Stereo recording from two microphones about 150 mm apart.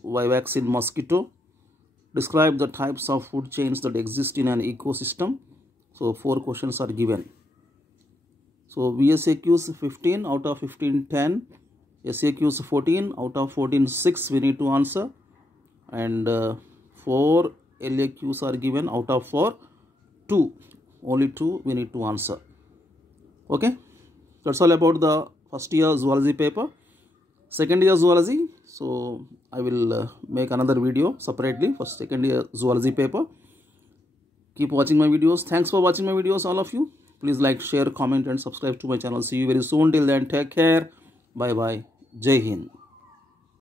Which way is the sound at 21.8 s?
15° right (ahead or behind).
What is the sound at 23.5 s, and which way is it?
Speech, 15° right (ahead or behind).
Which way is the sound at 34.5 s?
15° right (ahead or behind).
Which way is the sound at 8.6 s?
15° right (ahead or behind).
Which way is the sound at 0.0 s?
15° right (ahead or behind).